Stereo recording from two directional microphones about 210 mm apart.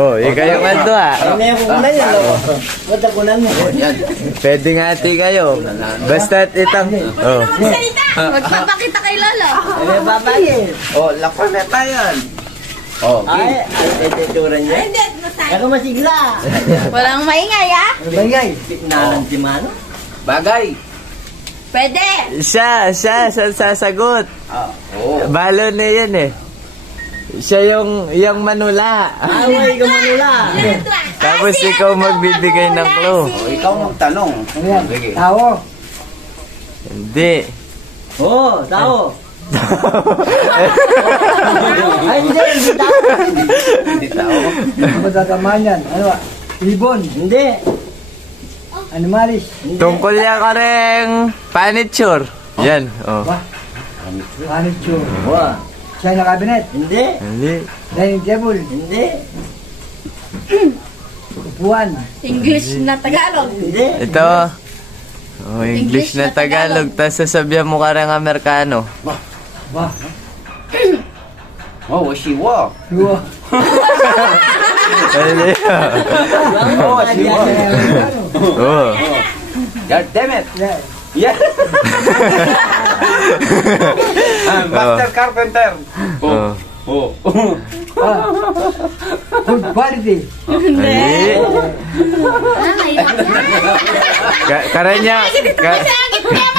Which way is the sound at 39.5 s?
15° right (ahead or behind).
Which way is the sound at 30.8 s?
40° right (ahead or behind).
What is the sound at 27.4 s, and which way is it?
Speech, 20° right (ahead or behind).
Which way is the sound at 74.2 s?
40° right (ahead or behind).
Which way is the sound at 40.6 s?
Centre (ahead or behind).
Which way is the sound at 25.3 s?
10° right (ahead or behind).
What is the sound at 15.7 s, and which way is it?
A woman's voice, 60° right (ahead or behind).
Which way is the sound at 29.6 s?
50° right (ahead or behind).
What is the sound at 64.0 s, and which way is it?
Speech, centre (ahead or behind).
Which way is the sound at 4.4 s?
15° right (ahead or behind).